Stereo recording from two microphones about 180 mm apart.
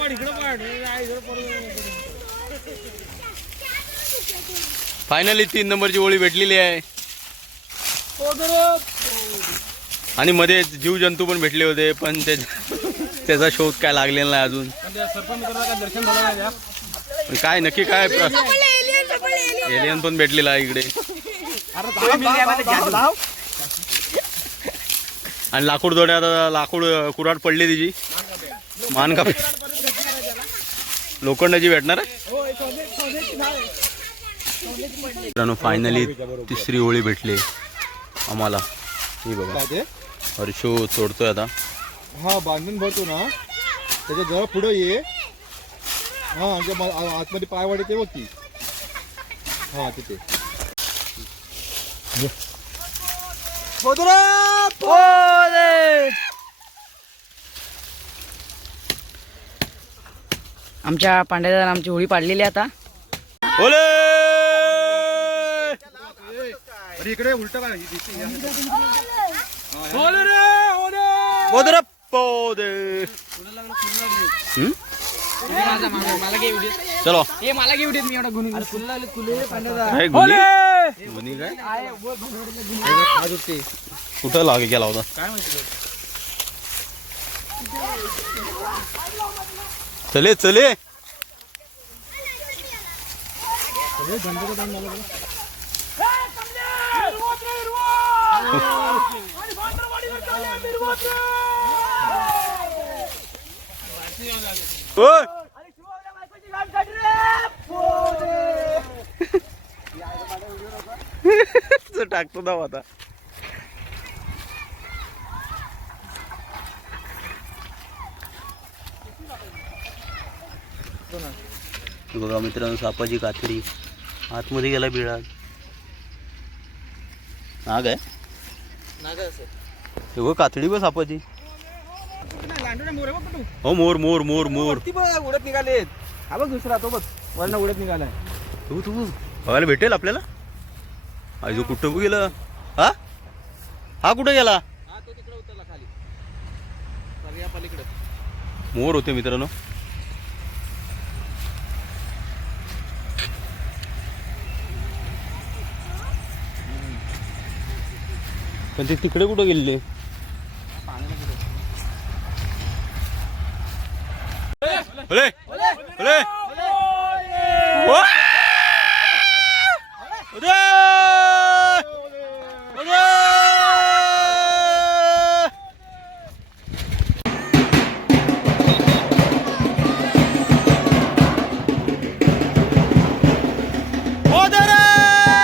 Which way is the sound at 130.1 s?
5° right (ahead or behind).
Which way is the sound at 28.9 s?
5° left (ahead or behind).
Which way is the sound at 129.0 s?
70° left (ahead or behind).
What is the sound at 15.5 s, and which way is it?
Speech, 15° left (ahead or behind).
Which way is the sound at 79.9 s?
5° left (ahead or behind).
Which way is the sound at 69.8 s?
70° left (ahead or behind).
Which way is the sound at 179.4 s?
40° left (ahead or behind).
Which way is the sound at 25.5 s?
5° left (ahead or behind).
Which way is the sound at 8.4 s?
20° right (ahead or behind).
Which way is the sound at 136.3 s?
10° right (ahead or behind).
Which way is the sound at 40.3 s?
Centre (ahead or behind).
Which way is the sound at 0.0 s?
35° right (ahead or behind).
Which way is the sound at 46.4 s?
50° right (ahead or behind).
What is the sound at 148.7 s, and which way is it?
Speech, 5° left (ahead or behind).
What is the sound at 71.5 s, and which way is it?
Speech, centre (ahead or behind).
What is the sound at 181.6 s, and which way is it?
Music, 45° right (ahead or behind).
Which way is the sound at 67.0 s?
70° left (ahead or behind).